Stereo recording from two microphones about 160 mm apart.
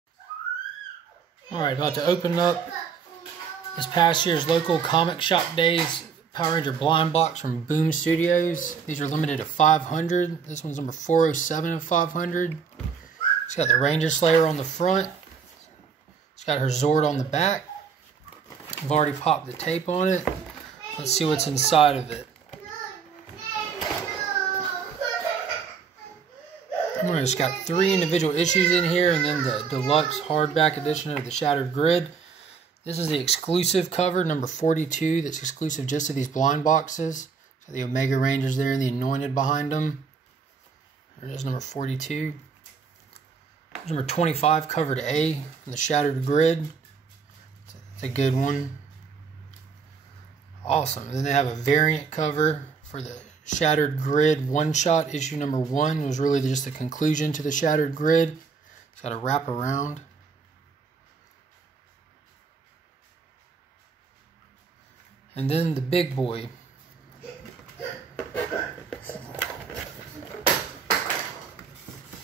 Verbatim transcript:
Alright, about to open up this past year's local Comic Shop Days Power Ranger blind box from Boom Studios. These are limited to five hundred. This one's number four oh seven of five hundred. It's got the Ranger Slayer on the front. It's got her Zord on the back. I've already popped the tape on it. Let's see what's inside of it. Alright, it's got three individual issues in here and then the deluxe hardback edition of the Shattered Grid. This is the exclusive cover, number forty-two, that's exclusive just to these blind boxes. Got the Omega Rangers there and the Anointed behind them. There it is, number forty-two. There's number twenty-five, covered A, from the Shattered Grid. It's a good one. Awesome. And then they have a variant cover for the Shattered Grid one-shot. Issue number one was really just the conclusion to the Shattered Grid. It's got a wrap around. And then the big boy.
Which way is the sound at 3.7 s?
30° left (ahead or behind).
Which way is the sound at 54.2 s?
50° left (ahead or behind).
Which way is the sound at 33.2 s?
40° left (ahead or behind).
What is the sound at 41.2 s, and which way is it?
Speech, 45° left (ahead or behind).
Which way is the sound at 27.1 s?
45° left (ahead or behind).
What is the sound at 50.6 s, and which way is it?
Speech, 45° left (ahead or behind).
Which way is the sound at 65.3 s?
40° left (ahead or behind).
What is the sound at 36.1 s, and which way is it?
Speech, 50° left (ahead or behind).